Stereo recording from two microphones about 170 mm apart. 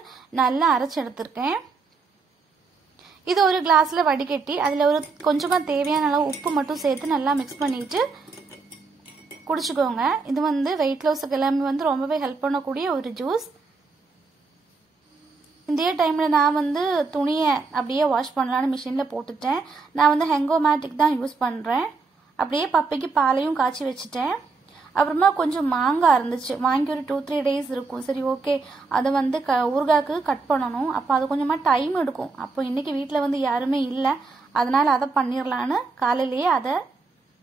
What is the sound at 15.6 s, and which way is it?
A woman's voice, 5° right (ahead or behind).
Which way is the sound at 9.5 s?
Centre (ahead or behind).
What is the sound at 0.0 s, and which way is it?
Speech, centre (ahead or behind).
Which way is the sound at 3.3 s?
Centre (ahead or behind).